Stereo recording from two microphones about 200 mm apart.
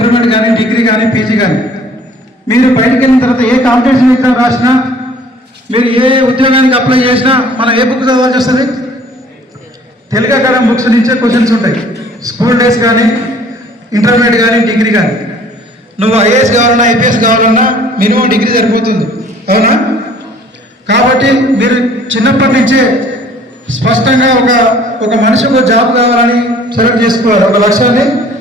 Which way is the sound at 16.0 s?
30° right (ahead or behind).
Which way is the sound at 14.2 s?
20° right (ahead or behind).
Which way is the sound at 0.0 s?
30° left (ahead or behind).